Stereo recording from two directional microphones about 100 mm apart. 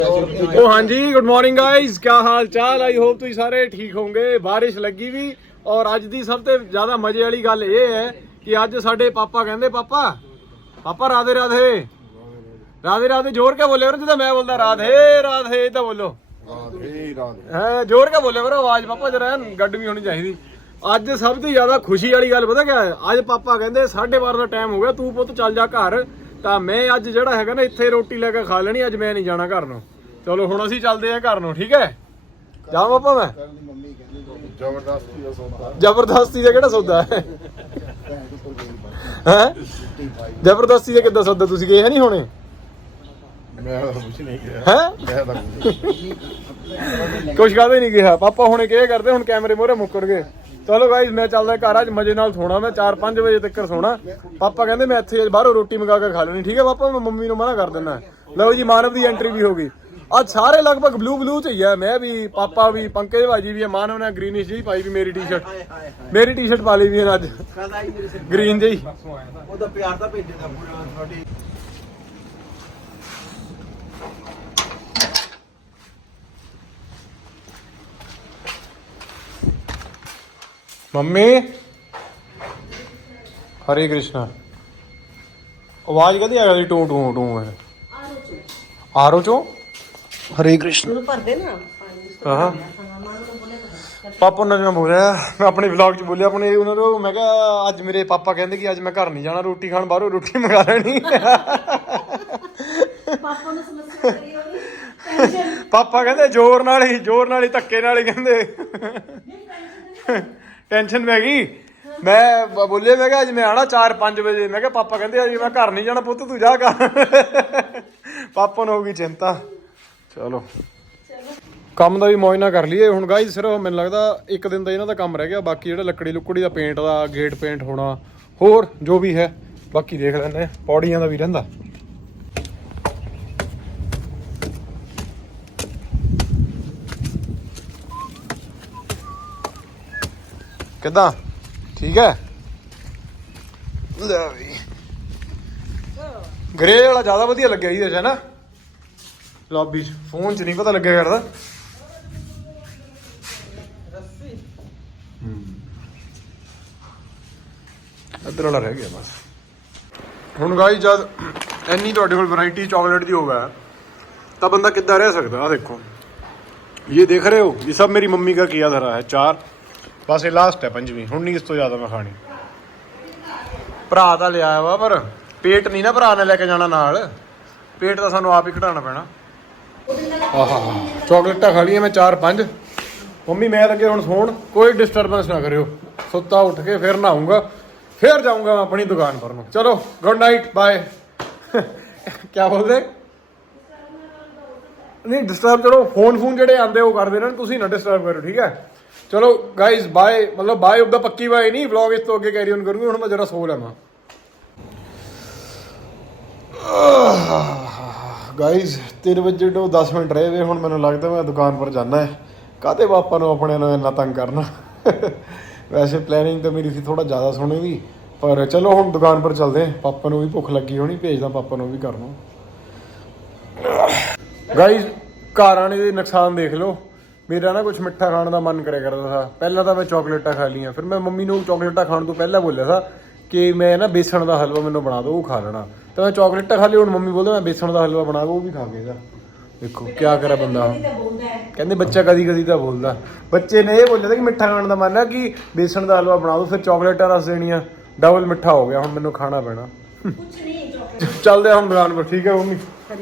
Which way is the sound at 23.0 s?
30° left (ahead or behind).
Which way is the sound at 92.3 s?
30° left (ahead or behind).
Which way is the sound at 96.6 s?
65° left (ahead or behind).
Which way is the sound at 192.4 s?
5° left (ahead or behind).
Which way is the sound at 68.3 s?
15° left (ahead or behind).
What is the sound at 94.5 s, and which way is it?
A man's voice, 30° left (ahead or behind).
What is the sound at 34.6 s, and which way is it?
A man's voice, 5° right (ahead or behind).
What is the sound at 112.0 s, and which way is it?
A man's voice, 25° left (ahead or behind).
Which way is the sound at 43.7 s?
5° right (ahead or behind).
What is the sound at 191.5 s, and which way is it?
A man's voice, 20° left (ahead or behind).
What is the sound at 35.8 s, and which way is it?
Speech, 40° left (ahead or behind).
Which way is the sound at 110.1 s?
15° left (ahead or behind).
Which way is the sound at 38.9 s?
35° left (ahead or behind).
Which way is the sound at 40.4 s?
35° left (ahead or behind).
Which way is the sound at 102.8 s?
75° left (ahead or behind).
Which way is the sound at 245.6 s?
35° left (ahead or behind).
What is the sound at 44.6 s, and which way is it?
Speech, 40° left (ahead or behind).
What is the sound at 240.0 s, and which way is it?
A man's voice, 15° left (ahead or behind).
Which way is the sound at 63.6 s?
5° right (ahead or behind).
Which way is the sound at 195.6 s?
20° left (ahead or behind).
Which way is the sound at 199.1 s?
10° left (ahead or behind).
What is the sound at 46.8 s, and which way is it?
A man's voice, 20° left (ahead or behind).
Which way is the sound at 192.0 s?
15° left (ahead or behind).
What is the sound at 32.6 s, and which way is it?
Speech, 30° left (ahead or behind).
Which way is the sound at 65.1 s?
20° left (ahead or behind).